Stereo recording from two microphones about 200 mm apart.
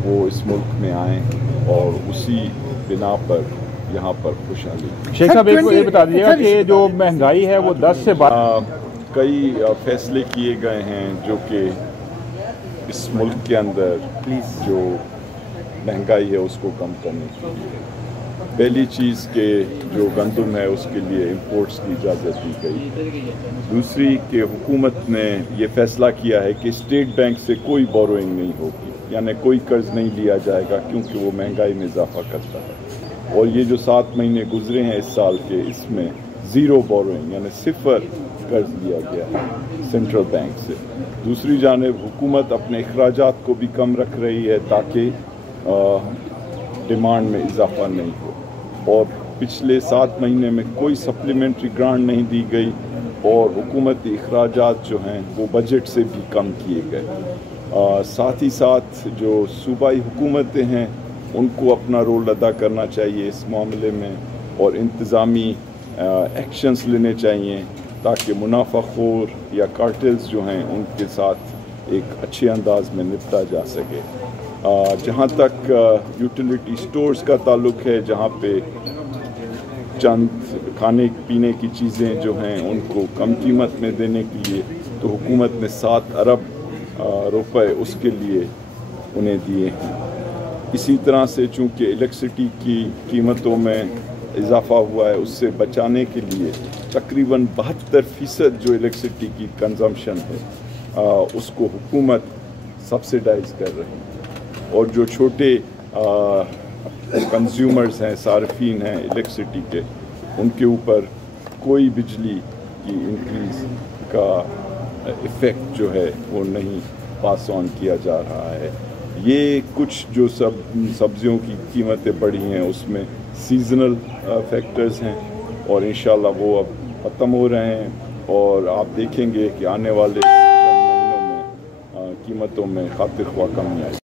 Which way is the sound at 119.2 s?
Centre (ahead or behind).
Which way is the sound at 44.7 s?
5° right (ahead or behind).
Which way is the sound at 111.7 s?
Centre (ahead or behind).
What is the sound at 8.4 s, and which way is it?
Speech, 5° right (ahead or behind).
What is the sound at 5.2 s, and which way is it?
A man's voice, 25° left (ahead or behind).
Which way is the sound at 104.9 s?
Centre (ahead or behind).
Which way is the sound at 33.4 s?
5° right (ahead or behind).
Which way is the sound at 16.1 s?
Centre (ahead or behind).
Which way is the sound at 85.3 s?
Centre (ahead or behind).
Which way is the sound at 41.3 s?
10° right (ahead or behind).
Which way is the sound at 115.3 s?
Centre (ahead or behind).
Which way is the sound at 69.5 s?
Centre (ahead or behind).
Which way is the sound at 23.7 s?
10° right (ahead or behind).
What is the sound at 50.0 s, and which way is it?
Speech, 5° right (ahead or behind).